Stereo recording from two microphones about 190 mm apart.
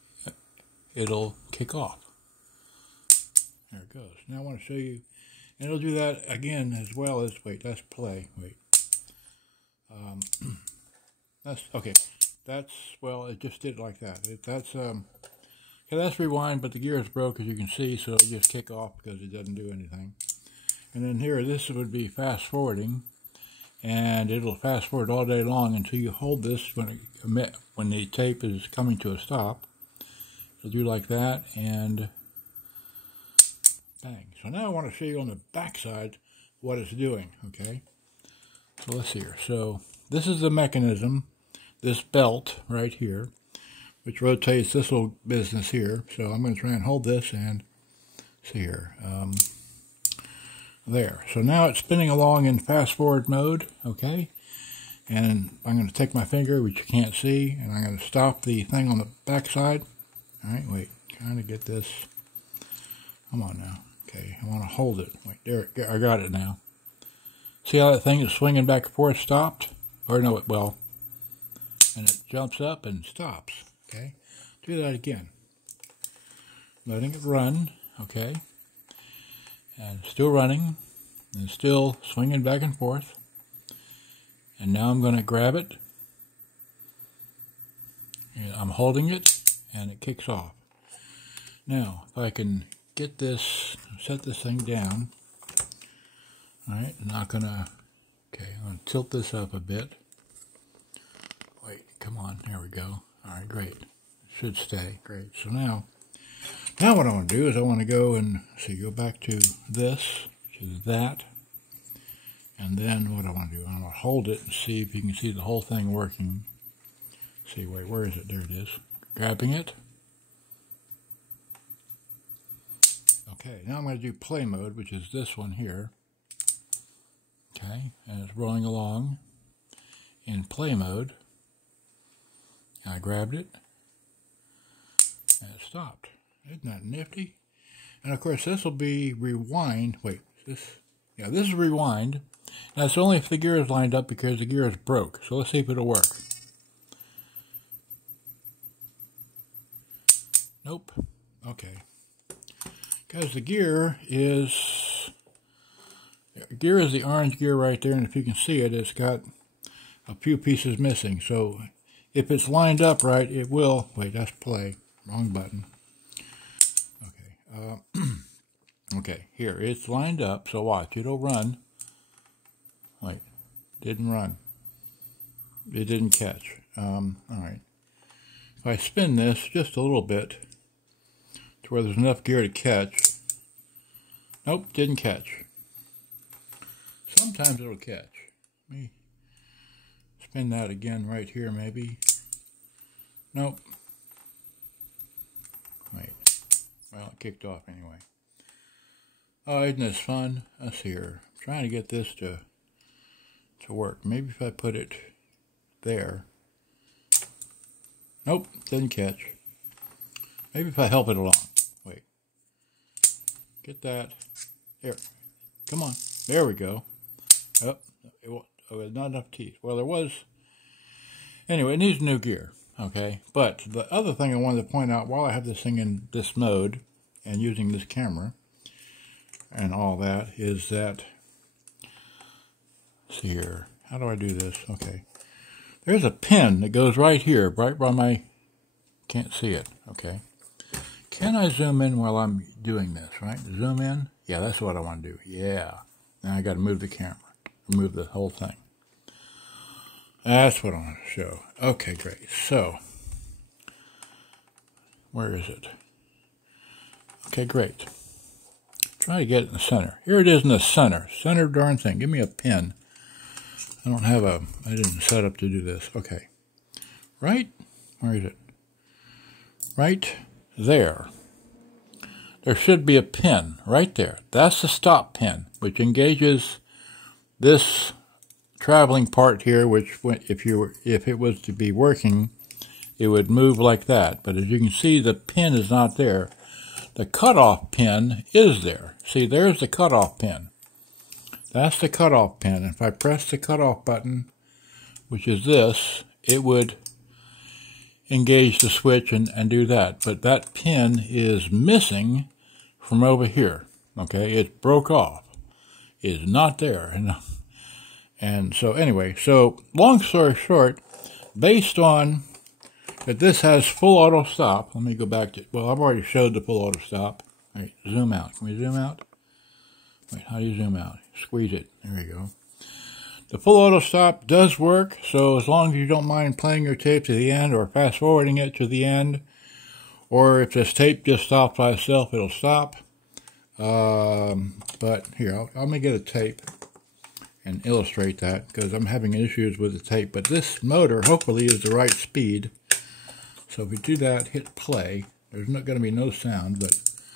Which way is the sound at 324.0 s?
45° left (ahead or behind).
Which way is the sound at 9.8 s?
40° left (ahead or behind).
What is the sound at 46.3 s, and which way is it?
Speech, 50° left (ahead or behind).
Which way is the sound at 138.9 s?
45° left (ahead or behind).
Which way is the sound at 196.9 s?
50° left (ahead or behind).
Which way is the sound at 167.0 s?
45° left (ahead or behind).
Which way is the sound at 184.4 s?
40° left (ahead or behind).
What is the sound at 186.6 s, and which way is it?
Typewriter, 60° left (ahead or behind).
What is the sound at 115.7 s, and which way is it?
Speech, 30° left (ahead or behind).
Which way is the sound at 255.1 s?
30° left (ahead or behind).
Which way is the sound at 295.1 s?
35° left (ahead or behind).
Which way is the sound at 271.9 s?
30° left (ahead or behind).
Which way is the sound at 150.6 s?
30° left (ahead or behind).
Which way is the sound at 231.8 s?
35° left (ahead or behind).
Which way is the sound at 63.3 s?
40° left (ahead or behind).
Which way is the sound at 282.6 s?
30° left (ahead or behind).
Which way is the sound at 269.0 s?
50° left (ahead or behind).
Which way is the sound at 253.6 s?
35° left (ahead or behind).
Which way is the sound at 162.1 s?
35° left (ahead or behind).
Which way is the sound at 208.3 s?
45° left (ahead or behind).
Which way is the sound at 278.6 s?
25° left (ahead or behind).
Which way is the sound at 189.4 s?
50° left (ahead or behind).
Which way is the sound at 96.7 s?
30° left (ahead or behind).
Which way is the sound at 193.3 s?
55° left (ahead or behind).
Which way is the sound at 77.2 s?
35° left (ahead or behind).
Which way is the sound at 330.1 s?
50° left (ahead or behind).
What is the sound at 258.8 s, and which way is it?
Speech, 30° left (ahead or behind).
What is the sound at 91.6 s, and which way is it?
Speech, 35° left (ahead or behind).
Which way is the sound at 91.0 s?
50° left (ahead or behind).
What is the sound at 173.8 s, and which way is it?
Speech, 40° left (ahead or behind).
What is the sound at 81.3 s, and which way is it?
Speech, 30° left (ahead or behind).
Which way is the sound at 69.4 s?
30° left (ahead or behind).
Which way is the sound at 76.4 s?
50° left (ahead or behind).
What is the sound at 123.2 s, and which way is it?
Speech, 40° left (ahead or behind).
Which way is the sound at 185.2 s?
50° left (ahead or behind).